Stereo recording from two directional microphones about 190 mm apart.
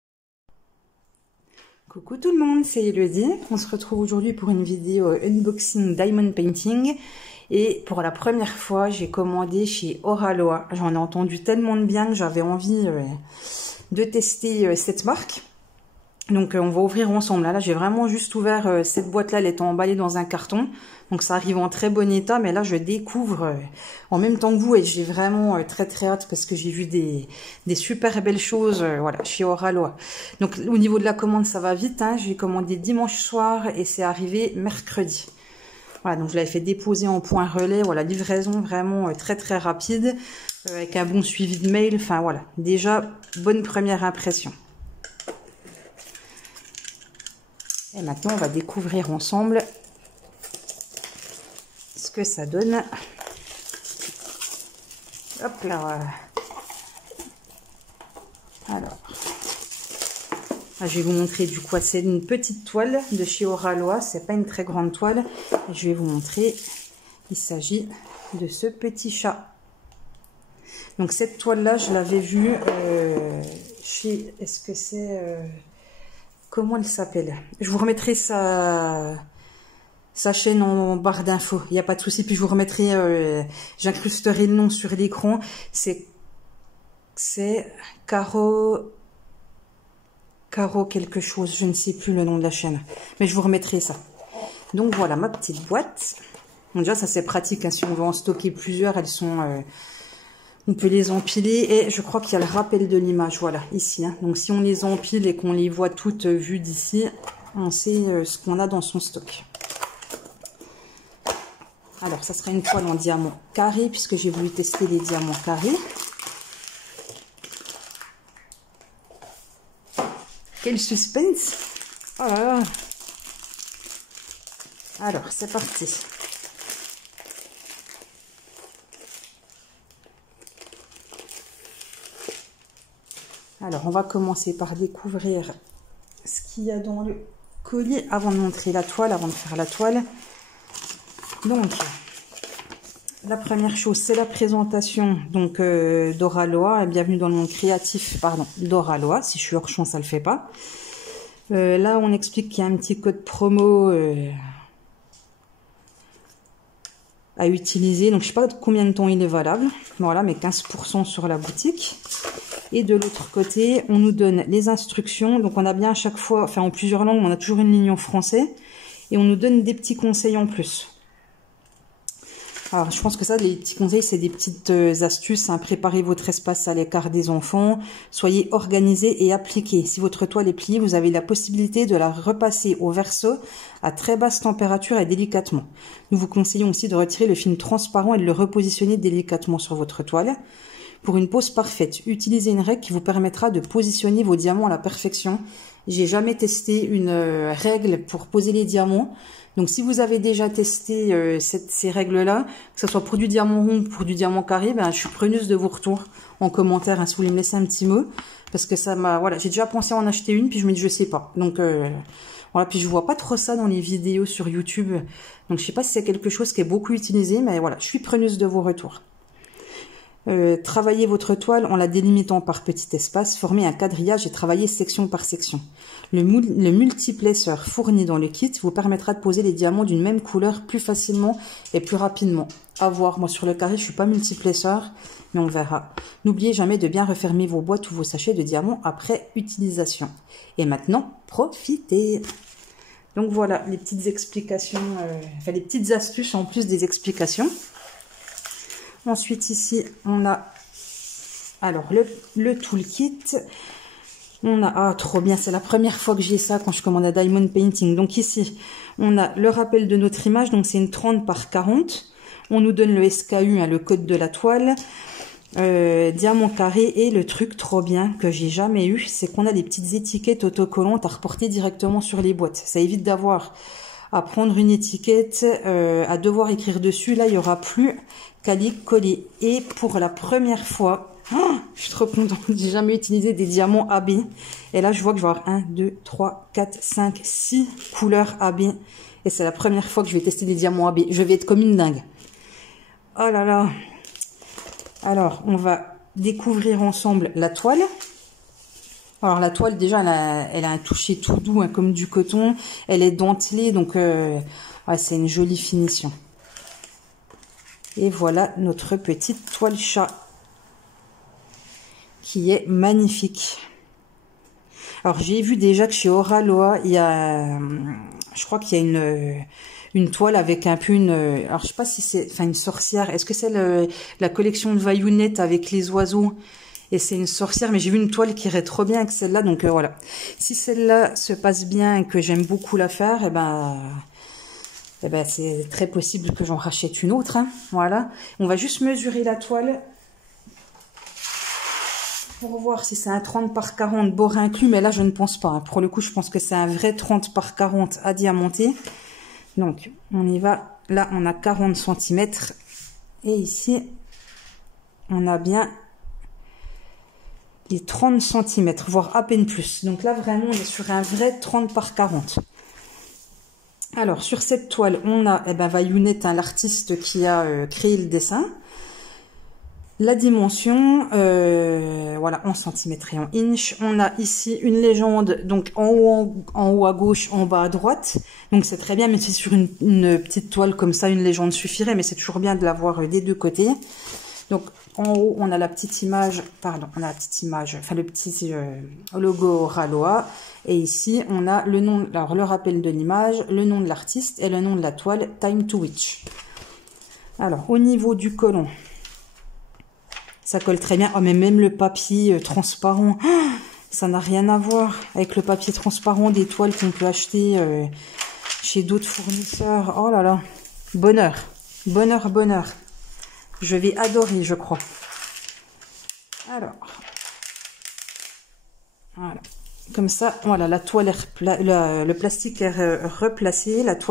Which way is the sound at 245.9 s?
15° left (ahead or behind).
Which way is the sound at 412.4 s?
15° left (ahead or behind).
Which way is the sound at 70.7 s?
15° left (ahead or behind).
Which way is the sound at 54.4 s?
10° left (ahead or behind).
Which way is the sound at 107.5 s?
25° left (ahead or behind).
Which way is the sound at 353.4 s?
25° left (ahead or behind).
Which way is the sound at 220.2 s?
30° left (ahead or behind).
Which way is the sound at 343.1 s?
15° right (ahead or behind).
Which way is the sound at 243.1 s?
10° left (ahead or behind).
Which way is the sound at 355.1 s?
25° left (ahead or behind).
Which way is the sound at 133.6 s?
20° left (ahead or behind).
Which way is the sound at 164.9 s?
30° left (ahead or behind).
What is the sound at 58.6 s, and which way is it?
Dog, 25° left (ahead or behind).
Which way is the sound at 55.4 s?
15° left (ahead or behind).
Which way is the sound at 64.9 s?
30° left (ahead or behind).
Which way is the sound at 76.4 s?
20° left (ahead or behind).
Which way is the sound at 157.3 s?
30° left (ahead or behind).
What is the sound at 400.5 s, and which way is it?
Speech, 35° left (ahead or behind).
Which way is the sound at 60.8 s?
5° left (ahead or behind).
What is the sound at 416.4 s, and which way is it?
Speech, 25° left (ahead or behind).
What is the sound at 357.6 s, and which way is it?
Speech, 35° left (ahead or behind).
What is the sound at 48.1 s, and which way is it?
Speech, 5° left (ahead or behind).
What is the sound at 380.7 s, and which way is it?
Speech, 20° left (ahead or behind).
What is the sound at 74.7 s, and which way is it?
Speech, 15° right (ahead or behind).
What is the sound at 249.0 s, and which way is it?
Speech, 10° left (ahead or behind).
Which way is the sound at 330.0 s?
45° left (ahead or behind).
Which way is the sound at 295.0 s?
30° left (ahead or behind).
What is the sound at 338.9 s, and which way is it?
Speech, 15° right (ahead or behind).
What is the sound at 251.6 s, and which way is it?
Speech, 30° left (ahead or behind).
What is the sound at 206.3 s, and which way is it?
A woman's voice, 20° left (ahead or behind).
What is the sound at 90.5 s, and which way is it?
Speech, 5° left (ahead or behind).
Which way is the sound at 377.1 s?
40° left (ahead or behind).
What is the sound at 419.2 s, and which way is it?
Speech, 30° left (ahead or behind).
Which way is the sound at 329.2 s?
25° left (ahead or behind).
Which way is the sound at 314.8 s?
35° left (ahead or behind).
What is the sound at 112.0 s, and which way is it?
Speech, 30° left (ahead or behind).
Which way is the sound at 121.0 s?
20° left (ahead or behind).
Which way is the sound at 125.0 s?
15° left (ahead or behind).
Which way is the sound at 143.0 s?
40° left (ahead or behind).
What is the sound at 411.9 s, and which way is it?
Speech, 35° left (ahead or behind).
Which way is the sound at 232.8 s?
30° left (ahead or behind).